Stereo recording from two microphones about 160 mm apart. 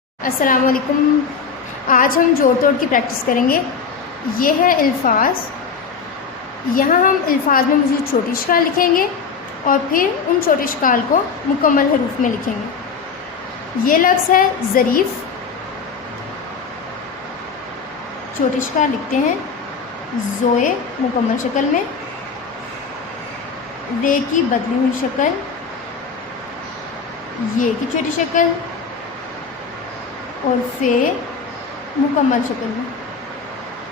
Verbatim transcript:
अस्सलाम वालेकुम। आज हम जोड़ तोड़ की प्रैक्टिस करेंगे। ये है अल्फाज। यहाँ हम अल्फाज में मौजूद छोटी शिकाल लिखेंगे और फिर उन छोटी शिकाल को मुकम्मल हरूफ में लिखेंगे। ये लफ्ज़ है ज़रीफ़। छोटी शिकाल लिखते हैं ज़ोए मुकम्मल शक्ल में, रे की बदली हुई शक्ल, ये की छोटी शक्ल और फे मुकम्मल शक्ल में।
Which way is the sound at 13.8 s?
60° left (ahead or behind).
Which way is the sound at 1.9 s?
60° left (ahead or behind).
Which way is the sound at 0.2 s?
60° left (ahead or behind).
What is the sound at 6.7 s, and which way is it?
A woman's voice, 60° left (ahead or behind).